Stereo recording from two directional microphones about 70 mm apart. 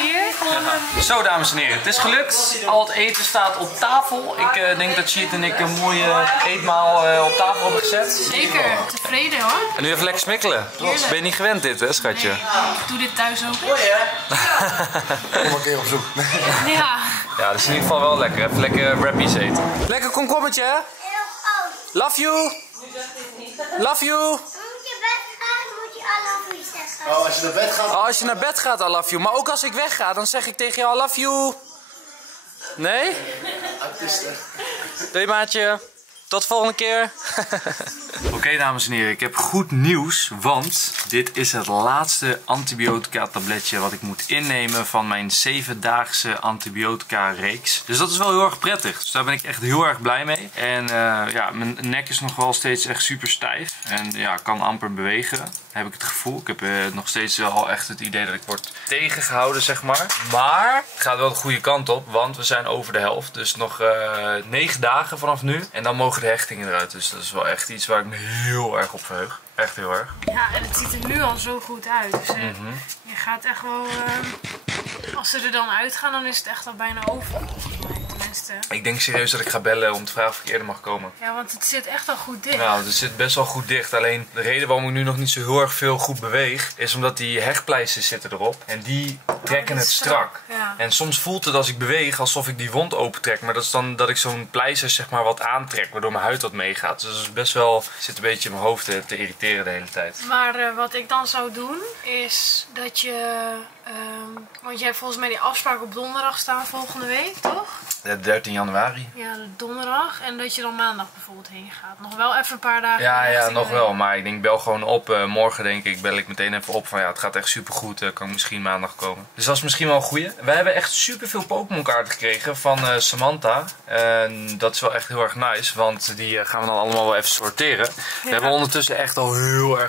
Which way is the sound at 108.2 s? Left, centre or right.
Centre.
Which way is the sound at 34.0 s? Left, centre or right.
Right.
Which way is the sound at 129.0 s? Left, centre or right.
Left.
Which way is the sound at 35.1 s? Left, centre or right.
Centre.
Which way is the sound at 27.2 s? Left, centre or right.
Right.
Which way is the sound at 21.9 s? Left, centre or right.
Right.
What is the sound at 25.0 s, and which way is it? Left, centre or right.
A child's voice, centre.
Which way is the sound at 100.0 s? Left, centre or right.
Right.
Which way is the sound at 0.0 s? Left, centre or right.
Left.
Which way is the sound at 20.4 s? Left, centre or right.
Right.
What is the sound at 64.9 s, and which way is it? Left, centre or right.
Speech, centre.